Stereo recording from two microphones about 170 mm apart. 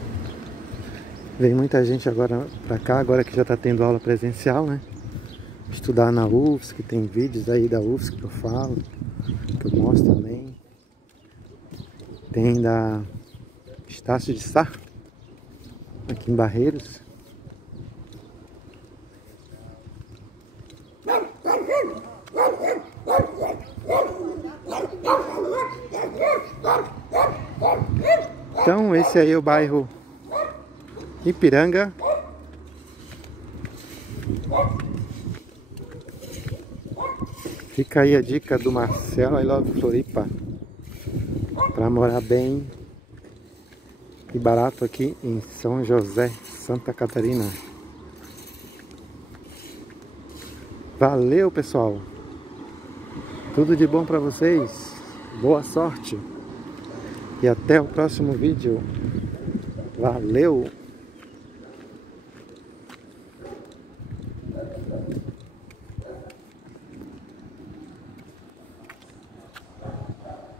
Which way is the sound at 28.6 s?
10° left (ahead or behind).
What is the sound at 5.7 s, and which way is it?
Speech, 20° left (ahead or behind).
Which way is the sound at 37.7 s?
10° left (ahead or behind).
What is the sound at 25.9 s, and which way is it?
Dog, 55° left (ahead or behind).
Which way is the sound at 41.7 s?
Centre (ahead or behind).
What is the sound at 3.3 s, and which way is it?
Speech, 15° right (ahead or behind).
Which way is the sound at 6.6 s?
20° left (ahead or behind).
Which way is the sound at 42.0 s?
20° left (ahead or behind).